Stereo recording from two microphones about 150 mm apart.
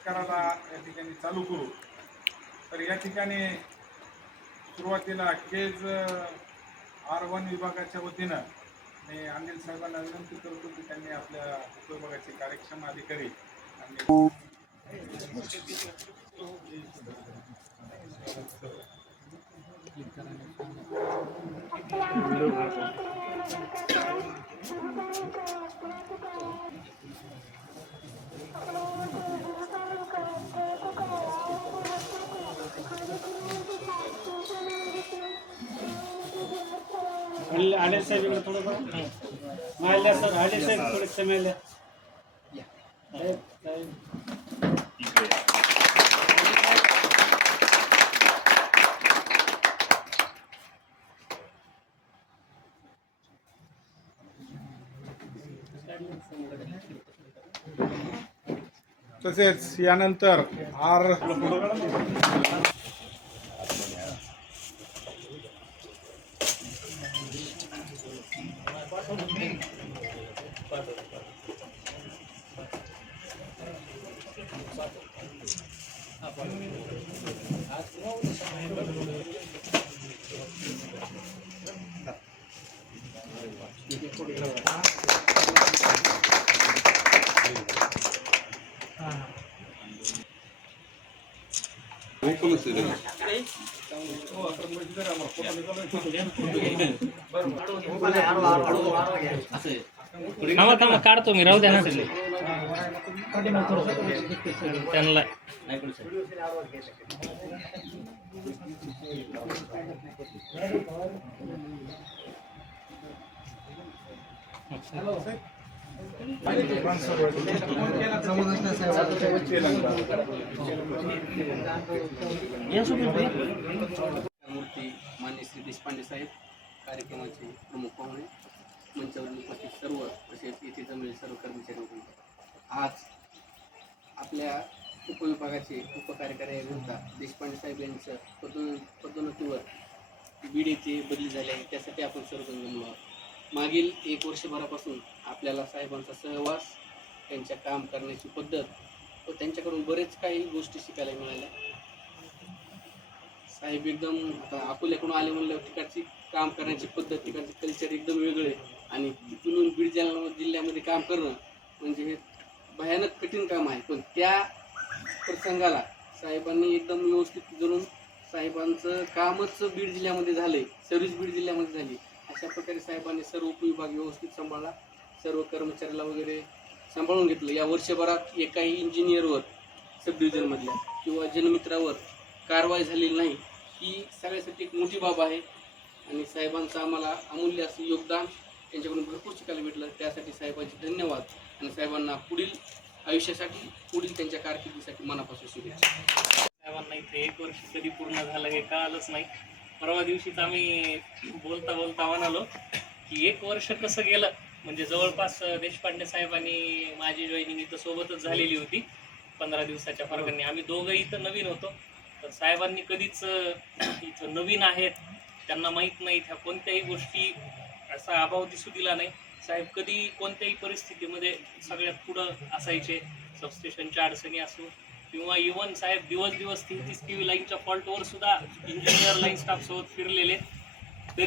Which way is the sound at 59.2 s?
30° left (ahead or behind).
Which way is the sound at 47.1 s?
90° right.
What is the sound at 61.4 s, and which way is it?
Speech, 10° right (ahead or behind).